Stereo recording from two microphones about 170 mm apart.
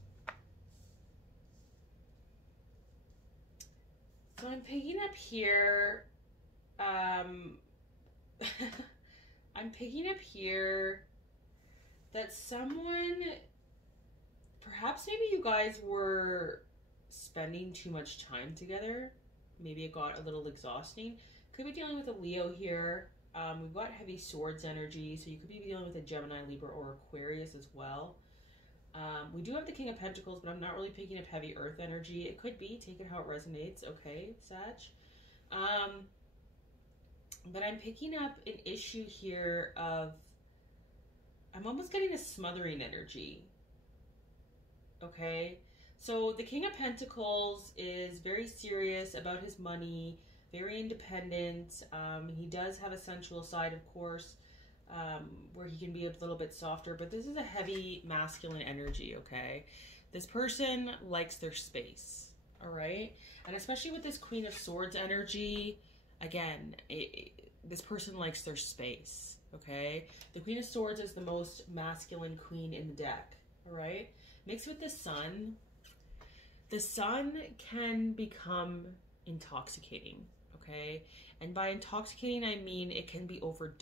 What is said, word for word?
So I'm picking up here, um, I'm picking up here that someone, perhaps maybe you guys were spending too much time together. Maybe it got a little exhausting. Could be dealing with a Leo here. Um, we've got heavy swords energy, so you could be dealing with a Gemini, Libra, or Aquarius as well. Um, we do have the King of Pentacles, but I'm not really picking up heavy earth energy. It could be, take it how it resonates. Okay, Sag. Um, but I'm picking up an issue here of, I'm almost getting a smothering energy. Okay, so the King of Pentacles is very serious about his money, very independent. Um, he does have a sensual side, of course, um, where he can be a little bit softer, but this is a heavy masculine energy, okay? This person likes their space, all right? And especially with this Queen of Swords energy, again, it, it, this person likes their space, okay? The Queen of Swords is the most masculine queen in the deck, all right? Mixed with the Sun, the Sun can become intoxicating, okay? And by intoxicating, I mean it can be overdone.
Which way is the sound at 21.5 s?
40° left (ahead or behind).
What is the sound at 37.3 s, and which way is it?
Speech, 40° left (ahead or behind).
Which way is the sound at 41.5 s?
40° left (ahead or behind).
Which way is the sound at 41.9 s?
40° left (ahead or behind).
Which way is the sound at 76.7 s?
40° left (ahead or behind).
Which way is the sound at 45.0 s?
35° left (ahead or behind).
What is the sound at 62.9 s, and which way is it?
Speech, 40° left (ahead or behind).